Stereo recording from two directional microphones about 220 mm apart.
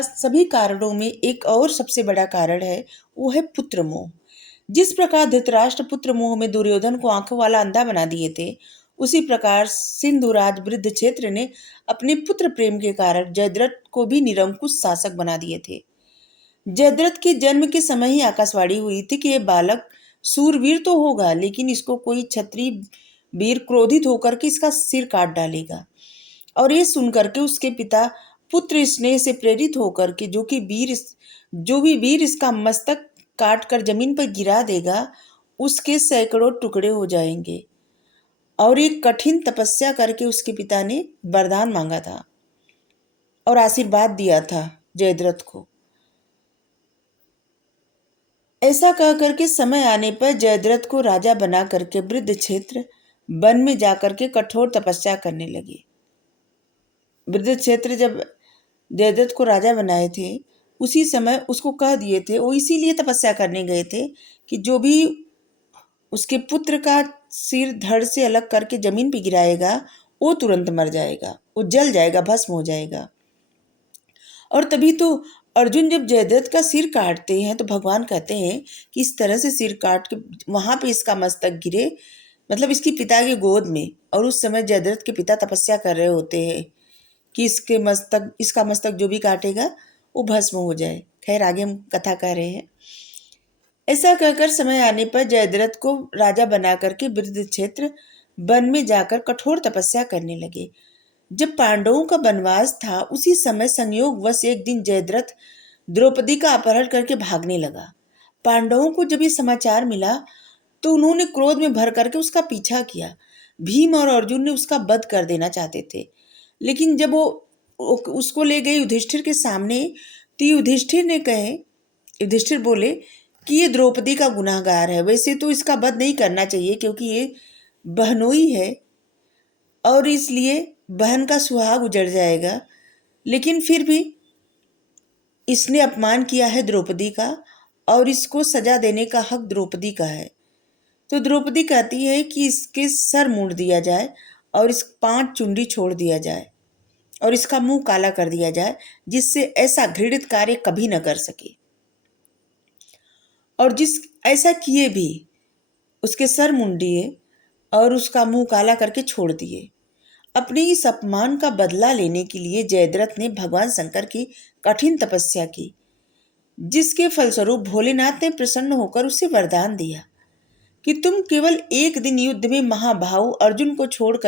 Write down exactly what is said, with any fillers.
सभी कारणों में एक और सबसे बड़ा कारण है, वो है पुत्र मोह। जिस प्रकार धृतराष्ट्र पुत्र मोह में दुर्योधन को आंखों वाला अंधा बना दिए थे, उसी प्रकार सिंधुराज वृद्ध क्षेत्र ने अपने पुत्र प्रेम के कारण जयद्रथ को भी निरंकुश शासक बना दिए थे। जयद्रथ के जन्म के समय ही आकाशवाणी हुई थी कि यह बालक सूरवीर तो होगा, लेकिन इसको कोई क्षत्रिय वीर क्रोधित होकर के इसका सिर काट डालेगा। और ये सुनकर के उसके पिता पुत्र स्नेह से प्रेरित होकर के जो कि वीर जो भी वीर इसका मस्तक काट कर जमीन पर गिरा देगा, उसके सैकड़ों टुकड़े हो जाएंगे। और एक कठिन तपस्या करके उसके पिता ने वरदान मांगा था और आशीर्वाद दिया था जयद्रथ को। ऐसा कह करके समय आने पर जयद्रथ को राजा बना करके वृद्ध क्षेत्र वन में जाकर के कठोर तपस्या करने लगे। वृद्ध क्षेत्र जब जयद्रथ को राजा बनाए थे, उसी समय उसको कह दिए थे, वो इसीलिए तपस्या करने गए थे कि जो भी उसके पुत्र का सिर धड़ से अलग करके जमीन पे गिराएगा, वो तुरंत मर जाएगा, वो जल जाएगा, भस्म हो जाएगा। और तभी तो अर्जुन जब जयद्रथ का सिर काटते हैं तो भगवान कहते हैं कि इस तरह से सिर काट के वहाँ पे इसका मस्तक गिरे, मतलब इसकी पिता की गोद में। और उस समय जयद्रथ के पिता तपस्या कर रहे होते हैं कि इसके मस्तक इसका मस्तक जो भी काटेगा वो भस्म हो जाए। खैर, आगे हम कथा कर रहे हैं। ऐसा कहकर समय आने पर जयद्रथ को राजा बना करके वृद्ध क्षेत्र वन में जाकर कठोर तपस्या करने लगे। जब पांडवों का वनवास था, उसी समय संयोगवश एक दिन जयद्रथ द्रौपदी का अपहरण करके भागने लगा। पांडवों को जब ये समाचार मिला तो उन्होंने क्रोध में भर करके उसका पीछा किया। भीम और अर्जुन ने उसका वध कर देना चाहते थे, लेकिन जब वो उसको ले गए युधिष्ठिर के सामने तो युधिष्ठिर ने कहे युधिष्ठिर बोले कि ये द्रौपदी का गुनाहगार है। वैसे तो इसका वध नहीं करना चाहिए क्योंकि ये बहनोई है और इसलिए बहन का सुहाग उजड़ जाएगा, लेकिन फिर भी इसने अपमान किया है द्रौपदी का और इसको सजा देने का हक द्रौपदी का है। तो द्रौपदी कहती है कि इसके सर मूंड दिया जाए और इस पांच चुंडी छोड़ दिया जाए और इसका मुंह काला कर दिया जाए, जिससे ऐसा घृणित कार्य कभी न कर सके। और जिस ऐसा किए भी उसके सर मुंडिए और उसका मुंह काला करके छोड़ दिए। अपने इस अपमान का बदला लेने के लिए जयद्रथ ने भगवान शंकर की कठिन तपस्या की, जिसके फलस्वरूप भोलेनाथ ने प्रसन्न होकर उसे वरदान दिया कि तुम केवल एक दिन युद्ध में महाभाव अर्जुन को छोड़कर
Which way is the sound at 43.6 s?
30° left (ahead or behind).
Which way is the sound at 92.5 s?
30° left (ahead or behind).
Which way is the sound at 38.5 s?
30° left (ahead or behind).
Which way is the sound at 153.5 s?
30° left (ahead or behind).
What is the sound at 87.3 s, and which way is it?
A woman's voice, 30° left (ahead or behind).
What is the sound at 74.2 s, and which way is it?
Speech, 30° left (ahead or behind).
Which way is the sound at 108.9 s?
30° left (ahead or behind).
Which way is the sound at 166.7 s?
30° left (ahead or behind).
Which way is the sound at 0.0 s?
25° left (ahead or behind).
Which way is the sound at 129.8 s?
30° left (ahead or behind).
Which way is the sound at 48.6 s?
30° left (ahead or behind).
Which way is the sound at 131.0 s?
30° left (ahead or behind).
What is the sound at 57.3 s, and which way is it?
A woman's voice, 30° left (ahead or behind).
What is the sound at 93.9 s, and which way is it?
A woman's voice, 30° left (ahead or behind).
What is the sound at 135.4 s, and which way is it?
A woman's voice, 30° left (ahead or behind).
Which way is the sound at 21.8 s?
25° left (ahead or behind).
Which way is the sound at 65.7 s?
30° left (ahead or behind).